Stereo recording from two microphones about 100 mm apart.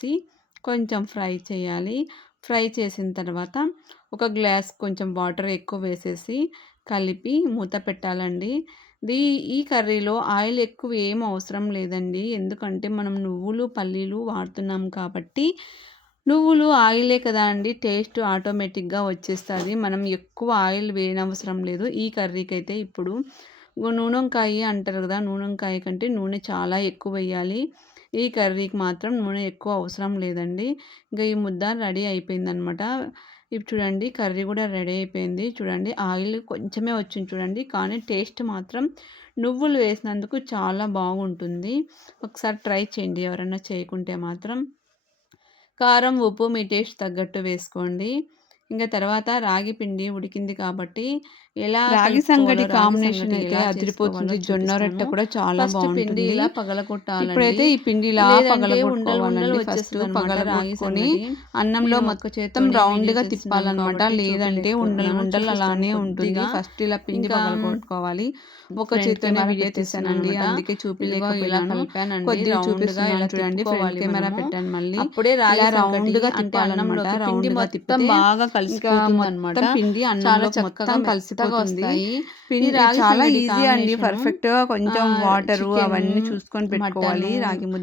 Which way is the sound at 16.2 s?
55° left (ahead or behind).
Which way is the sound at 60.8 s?
40° left (ahead or behind).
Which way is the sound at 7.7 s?
55° left (ahead or behind).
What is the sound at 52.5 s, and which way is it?
Speech, 75° left (ahead or behind).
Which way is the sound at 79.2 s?
60° left (ahead or behind).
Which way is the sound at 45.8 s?
60° left (ahead or behind).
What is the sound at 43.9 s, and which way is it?
Speech, 50° left (ahead or behind).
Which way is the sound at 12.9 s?
40° left (ahead or behind).